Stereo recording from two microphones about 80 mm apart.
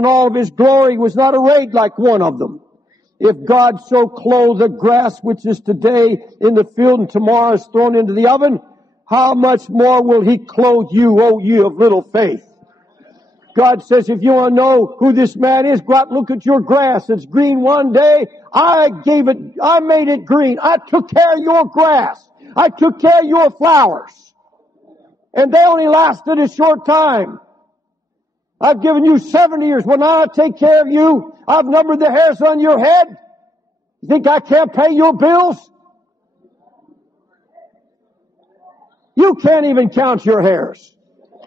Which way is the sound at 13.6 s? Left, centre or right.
Right.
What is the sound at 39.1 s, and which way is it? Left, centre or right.
A man's voice, right.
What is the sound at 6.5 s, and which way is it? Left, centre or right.
A man's voice, right.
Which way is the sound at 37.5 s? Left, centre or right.
Right.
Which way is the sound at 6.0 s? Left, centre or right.
Right.